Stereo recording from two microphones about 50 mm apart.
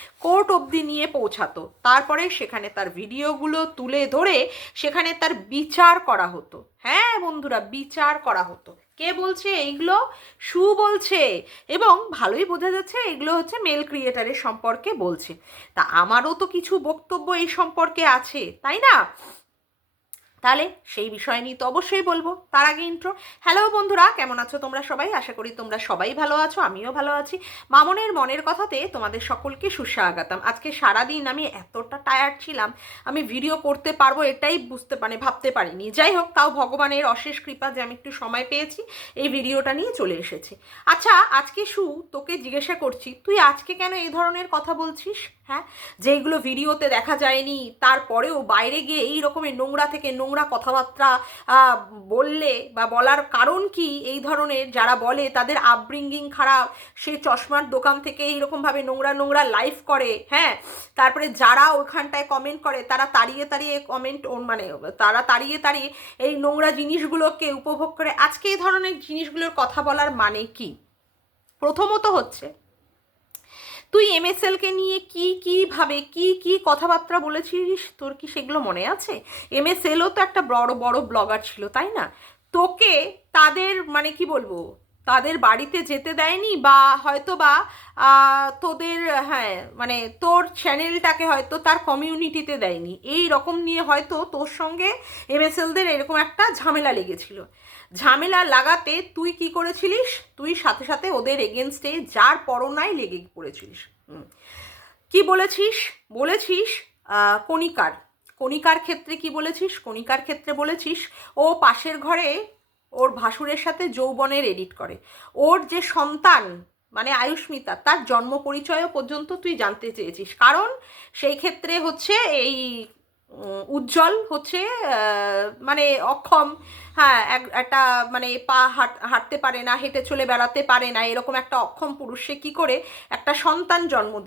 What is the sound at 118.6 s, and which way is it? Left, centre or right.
A woman's voice, left.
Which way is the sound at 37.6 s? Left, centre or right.
Left.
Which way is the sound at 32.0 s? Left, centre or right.
Left.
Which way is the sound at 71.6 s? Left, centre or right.
Left.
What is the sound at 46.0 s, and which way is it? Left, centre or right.
A woman's voice, left.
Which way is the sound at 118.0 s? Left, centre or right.
Left.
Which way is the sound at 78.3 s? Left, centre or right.
Left.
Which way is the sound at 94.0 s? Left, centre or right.
Left.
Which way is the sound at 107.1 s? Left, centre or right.
Left.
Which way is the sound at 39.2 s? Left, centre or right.
Left.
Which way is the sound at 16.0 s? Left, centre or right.
Left.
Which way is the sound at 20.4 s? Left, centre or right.
Left.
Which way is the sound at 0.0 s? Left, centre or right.
Left.